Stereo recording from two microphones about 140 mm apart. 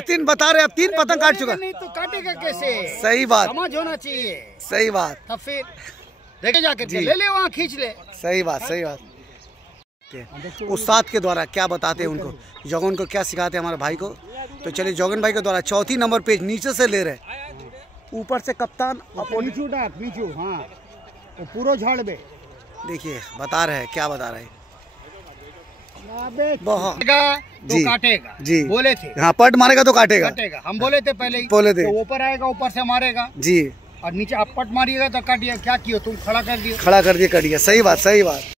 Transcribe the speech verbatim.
तीन बता रहे अब तीन पतंग काट चुका। नहीं तो काटेगा कैसे? सही बात, समझ होना चाहिए। सही बात। अब फिर देखे जाके ले ले वहाँ खींच ले। सही बात, सही बात। उस्ताद के द्वारा क्या बताते हैं उनको, जोगन को क्या सिखाते हैं हमारे भाई को। तो चलिए जोगन भाई के द्वारा चौथी नंबर पेज नीचे से ले रहे, ऊपर से कप्तान पीछू डाक पीछू, हाँ तो पूरा झाड़ में देखिए बता रहे हैं क्या बता रहे हैं। बहुत तो काटेगा जी, बोले थे। हाँ पट मारेगा तो काटेगा, काटेगा। हम बोले थे पहले ही, बोले थे ऊपर आएगा ऊपर से मारेगा जी, और नीचे आप पट मारिएगा तो काटिएगा। क्या किया तुम, खड़ा कर दिया, खड़ा कर दिया, काटिएगा। सही बात, सही बात।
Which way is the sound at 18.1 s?
20° left (ahead or behind).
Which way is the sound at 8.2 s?
5° left (ahead or behind).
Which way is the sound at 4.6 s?
5° left (ahead or behind).